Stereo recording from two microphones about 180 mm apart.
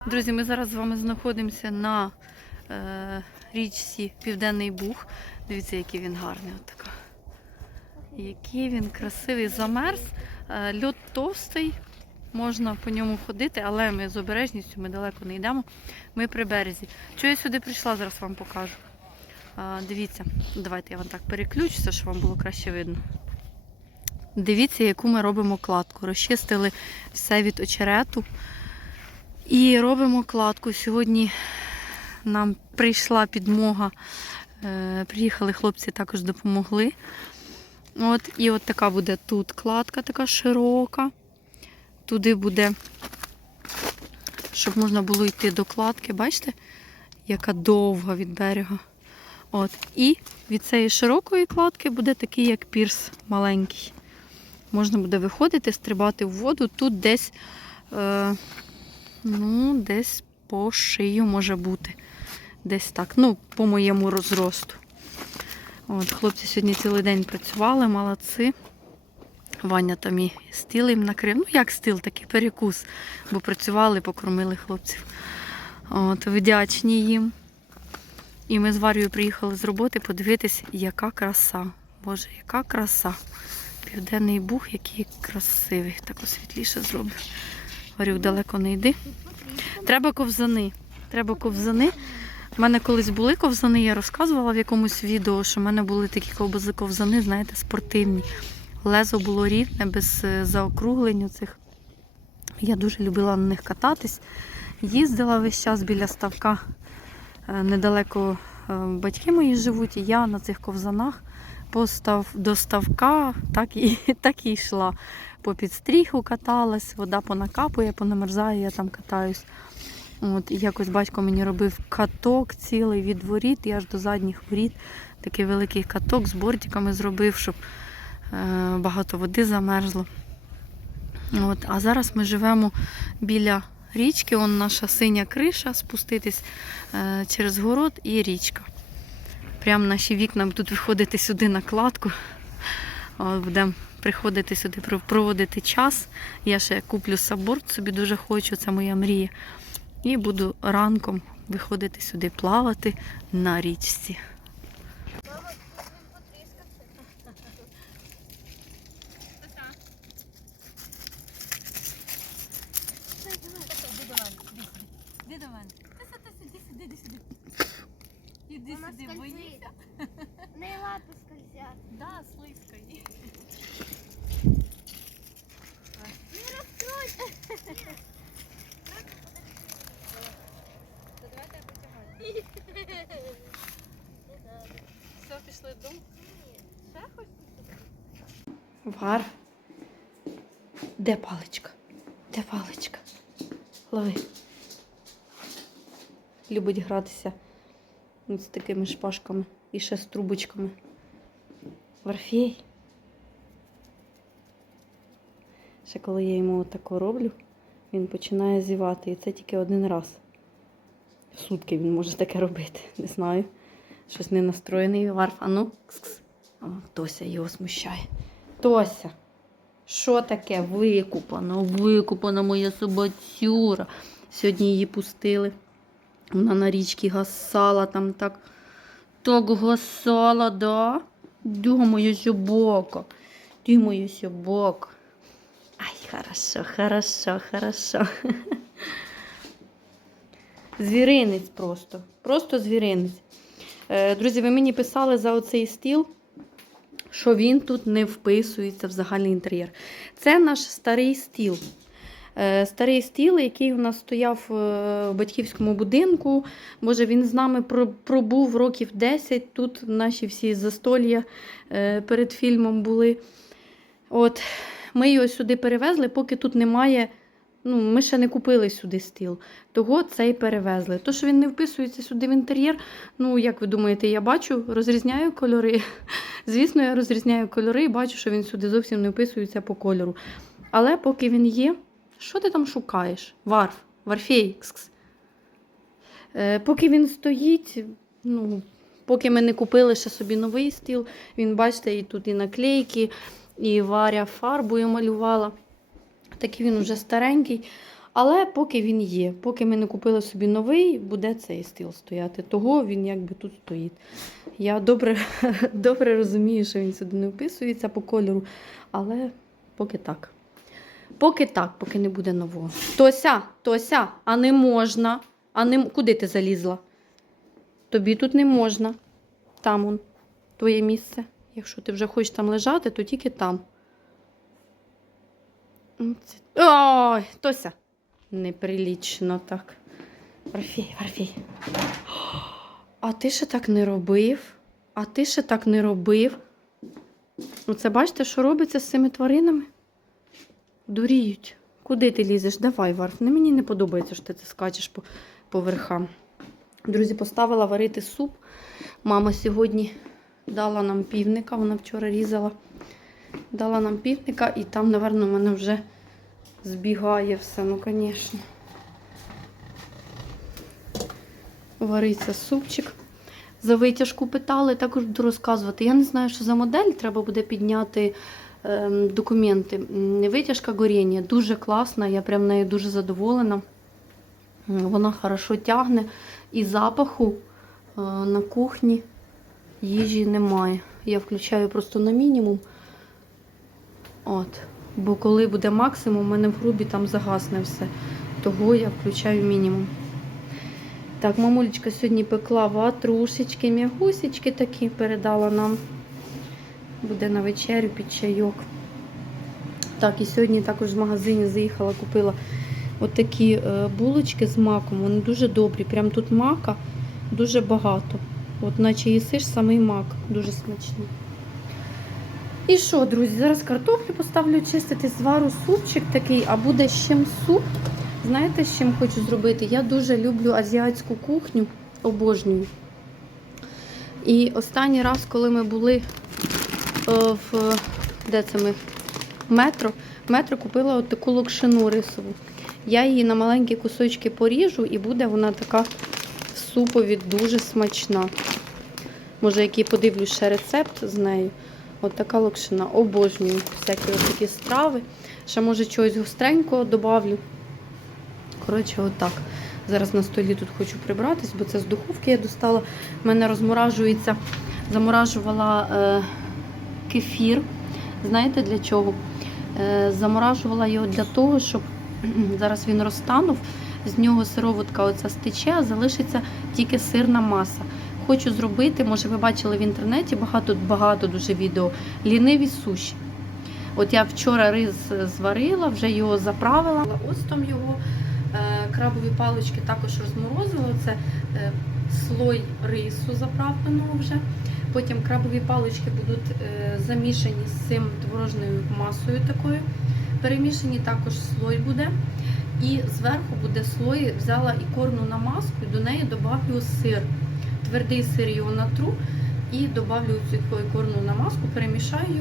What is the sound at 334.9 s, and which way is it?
Speech, centre (ahead or behind).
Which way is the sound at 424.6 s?
5° right (ahead or behind).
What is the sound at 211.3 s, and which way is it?
A woman's voice, 10° right (ahead or behind).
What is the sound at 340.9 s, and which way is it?
A woman's voice, 5° left (ahead or behind).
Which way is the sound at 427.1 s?
5° right (ahead or behind).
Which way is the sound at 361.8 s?
5° left (ahead or behind).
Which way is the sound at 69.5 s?
5° right (ahead or behind).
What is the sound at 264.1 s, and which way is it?
Speech, centre (ahead or behind).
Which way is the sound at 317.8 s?
5° right (ahead or behind).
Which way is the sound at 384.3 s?
5° right (ahead or behind).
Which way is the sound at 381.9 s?
30° right (ahead or behind).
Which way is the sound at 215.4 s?
5° right (ahead or behind).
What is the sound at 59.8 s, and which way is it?
Speech, 5° right (ahead or behind).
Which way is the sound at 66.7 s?
Centre (ahead or behind).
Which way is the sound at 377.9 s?
25° right (ahead or behind).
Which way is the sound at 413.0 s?
10° right (ahead or behind).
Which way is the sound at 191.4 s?
Centre (ahead or behind).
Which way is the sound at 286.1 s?
Centre (ahead or behind).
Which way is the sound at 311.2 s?
10° right (ahead or behind).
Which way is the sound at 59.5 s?
20° right (ahead or behind).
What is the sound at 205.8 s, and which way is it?
A woman's voice, 5° right (ahead or behind).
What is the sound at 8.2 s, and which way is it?
Speech, 5° left (ahead or behind).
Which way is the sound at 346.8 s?
20° left (ahead or behind).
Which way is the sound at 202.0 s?
5° right (ahead or behind).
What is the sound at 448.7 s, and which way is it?
Speech, 5° right (ahead or behind).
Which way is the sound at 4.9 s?
Centre (ahead or behind).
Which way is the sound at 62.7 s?
10° right (ahead or behind).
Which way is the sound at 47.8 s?
5° right (ahead or behind).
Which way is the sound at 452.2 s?
15° right (ahead or behind).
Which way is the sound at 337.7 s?
Centre (ahead or behind).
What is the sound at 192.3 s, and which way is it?
Speech, centre (ahead or behind).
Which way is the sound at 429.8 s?
Centre (ahead or behind).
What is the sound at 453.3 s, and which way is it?
Speech, centre (ahead or behind).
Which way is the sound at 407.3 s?
Centre (ahead or behind).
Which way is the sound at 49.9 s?
10° right (ahead or behind).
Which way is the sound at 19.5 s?
Centre (ahead or behind).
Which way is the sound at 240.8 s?
5° right (ahead or behind).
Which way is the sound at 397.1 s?
10° right (ahead or behind).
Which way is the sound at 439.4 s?
5° right (ahead or behind).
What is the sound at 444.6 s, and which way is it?
Speech, centre (ahead or behind).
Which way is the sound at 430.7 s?
Centre (ahead or behind).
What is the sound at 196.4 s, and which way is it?
Speech, centre (ahead or behind).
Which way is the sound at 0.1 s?
10° right (ahead or behind).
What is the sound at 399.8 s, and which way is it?
A woman's voice, 25° right (ahead or behind).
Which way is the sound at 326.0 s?
5° right (ahead or behind).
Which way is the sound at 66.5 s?
15° right (ahead or behind).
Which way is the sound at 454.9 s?
5° right (ahead or behind).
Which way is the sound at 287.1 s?
10° left (ahead or behind).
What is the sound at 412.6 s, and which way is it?
A woman's voice, 25° right (ahead or behind).